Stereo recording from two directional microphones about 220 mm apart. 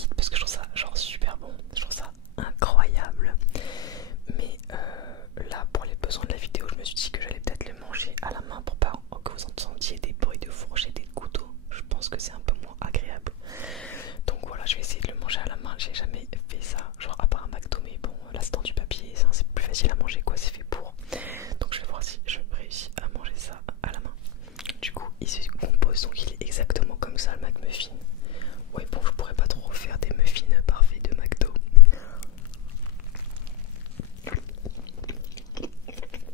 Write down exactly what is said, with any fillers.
parce que je trouve ça genre super bon, je trouve ça incroyable. Mais euh, là pour les besoins de la vidéo je me suis dit que j'allais peut-être le manger à la main pour pas que vous entendiez des bruits de fourchette et de couteau. Je pense que c'est un peu moins agréable. Donc voilà, je vais essayer de le manger à la main. J'ai jamais fait ça, genre à part un McDo, mais bon là c'est dans du papier, c'est plus facile à manger quoi, c'est fait pour. Donc je vais voir si je réussis à manger ça à la main. Du coup il se compose, donc il est exactement comme ça le McMuffin. Ouais bon, je pourrais pas trop faire des muffins parfaits de McDo.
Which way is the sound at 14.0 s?
30° left (ahead or behind).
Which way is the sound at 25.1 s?
35° left (ahead or behind).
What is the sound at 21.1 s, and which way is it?
Whispering, 10° right (ahead or behind).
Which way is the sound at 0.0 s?
25° right (ahead or behind).